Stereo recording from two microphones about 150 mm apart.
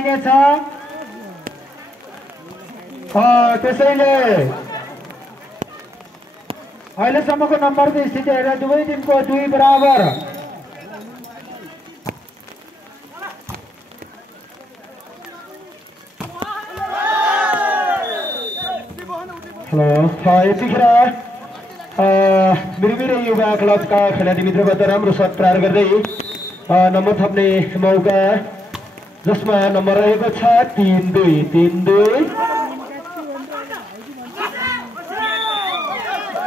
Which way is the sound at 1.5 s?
70° right (ahead or behind).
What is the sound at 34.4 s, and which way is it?
Run, 20° right (ahead or behind).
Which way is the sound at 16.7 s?
10° right (ahead or behind).